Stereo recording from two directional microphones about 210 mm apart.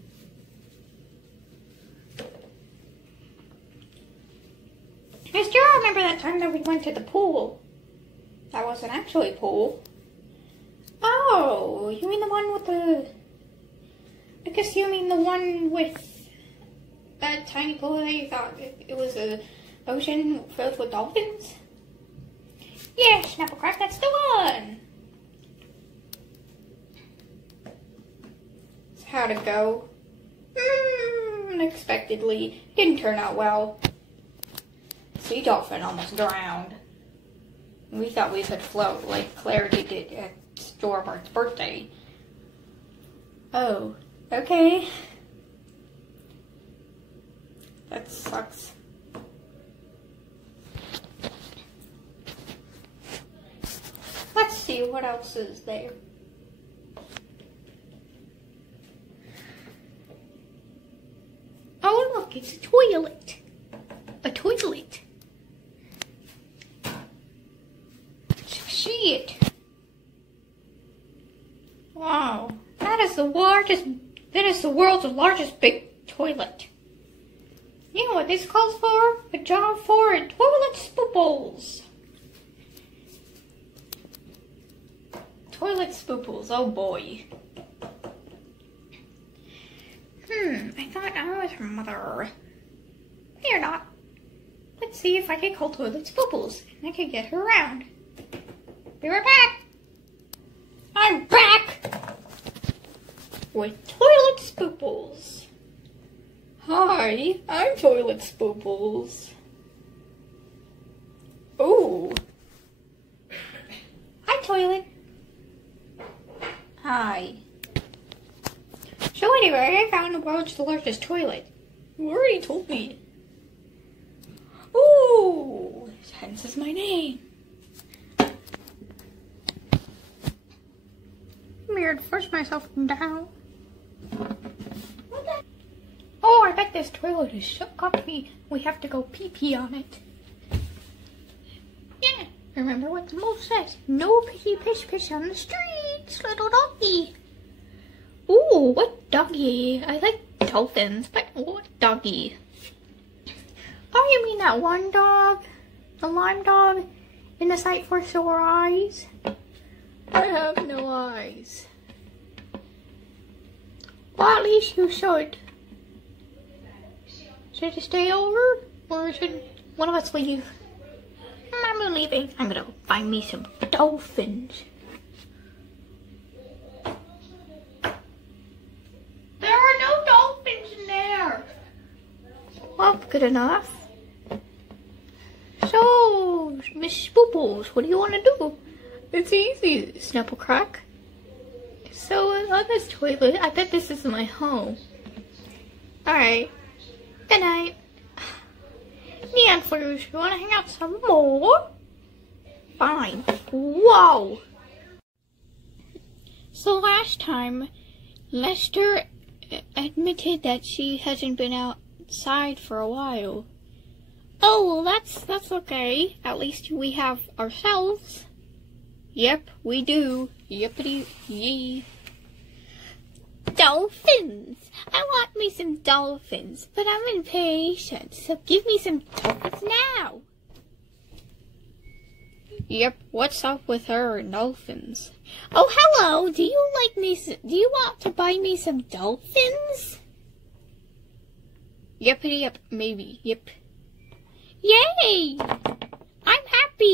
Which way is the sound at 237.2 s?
20° left (ahead or behind).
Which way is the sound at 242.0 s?
40° left (ahead or behind).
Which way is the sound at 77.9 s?
Centre (ahead or behind).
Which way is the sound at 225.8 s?
35° left (ahead or behind).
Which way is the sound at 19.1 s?
Centre (ahead or behind).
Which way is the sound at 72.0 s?
Centre (ahead or behind).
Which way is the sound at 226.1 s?
10° left (ahead or behind).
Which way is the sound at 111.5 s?
Centre (ahead or behind).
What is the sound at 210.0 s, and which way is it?
A woman's voice, 5° left (ahead or behind).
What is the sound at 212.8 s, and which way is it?
Speech, 5° left (ahead or behind).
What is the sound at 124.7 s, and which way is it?
Babbling, 5° right (ahead or behind).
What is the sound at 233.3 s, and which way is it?
Speech, 5° left (ahead or behind).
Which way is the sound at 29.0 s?
Centre (ahead or behind).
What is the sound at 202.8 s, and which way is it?
Speech, 10° left (ahead or behind).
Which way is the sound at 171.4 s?
15° left (ahead or behind).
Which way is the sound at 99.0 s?
Centre (ahead or behind).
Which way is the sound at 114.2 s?
Centre (ahead or behind).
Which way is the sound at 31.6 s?
5° left (ahead or behind).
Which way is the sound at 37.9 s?
5° right (ahead or behind).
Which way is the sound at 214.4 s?
Centre (ahead or behind).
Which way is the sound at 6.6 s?
5° right (ahead or behind).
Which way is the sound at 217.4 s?
5° left (ahead or behind).